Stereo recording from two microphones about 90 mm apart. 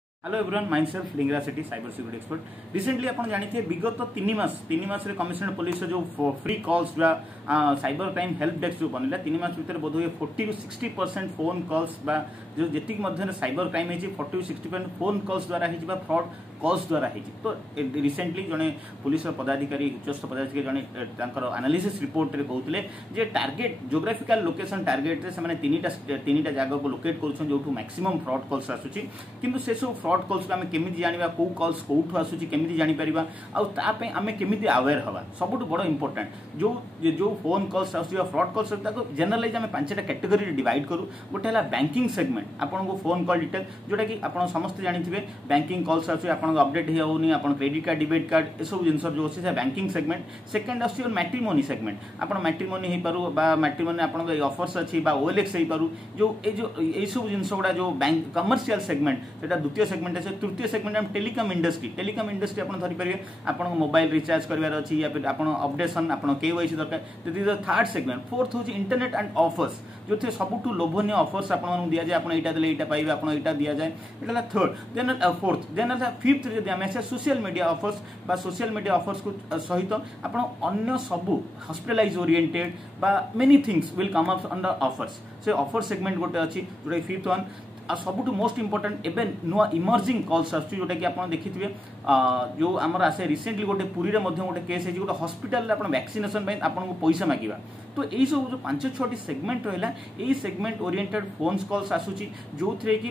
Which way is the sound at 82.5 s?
5° right (ahead or behind).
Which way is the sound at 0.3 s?
15° right (ahead or behind).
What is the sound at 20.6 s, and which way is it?
A man's voice, 15° right (ahead or behind).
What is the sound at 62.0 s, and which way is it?
A man's voice, 5° right (ahead or behind).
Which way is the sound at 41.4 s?
5° right (ahead or behind).